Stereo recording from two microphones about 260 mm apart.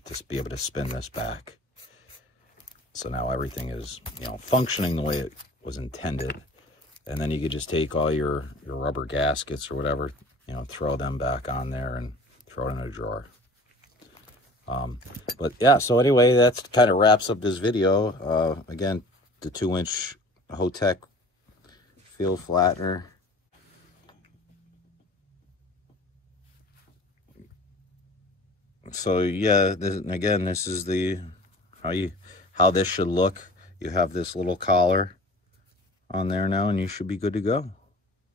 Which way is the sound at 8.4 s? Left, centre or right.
Left.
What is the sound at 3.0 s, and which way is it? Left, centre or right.
Speech, left.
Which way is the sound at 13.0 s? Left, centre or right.
Left.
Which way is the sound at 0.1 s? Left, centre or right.
Left.